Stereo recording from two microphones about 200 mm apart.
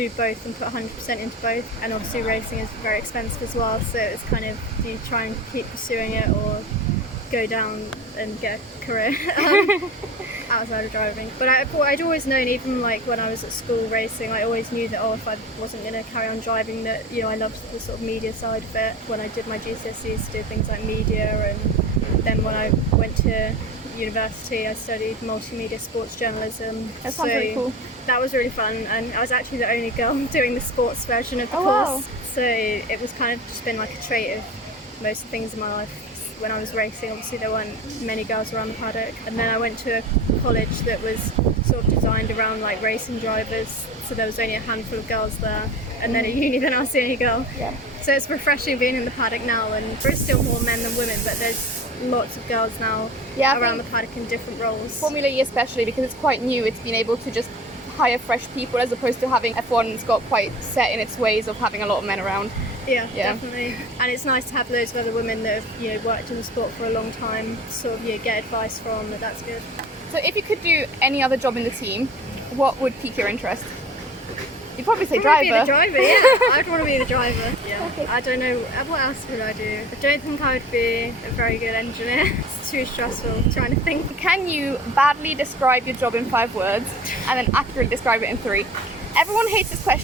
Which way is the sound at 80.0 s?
45° left (ahead or behind).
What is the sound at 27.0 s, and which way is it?
Speech, 10° right (ahead or behind).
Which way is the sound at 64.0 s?
45° left (ahead or behind).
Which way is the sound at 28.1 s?
40° left (ahead or behind).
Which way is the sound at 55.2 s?
10° right (ahead or behind).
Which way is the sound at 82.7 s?
40° left (ahead or behind).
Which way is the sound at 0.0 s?
40° left (ahead or behind).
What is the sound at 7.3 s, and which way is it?
Speech, 40° left (ahead or behind).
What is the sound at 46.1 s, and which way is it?
Speech, 45° left (ahead or behind).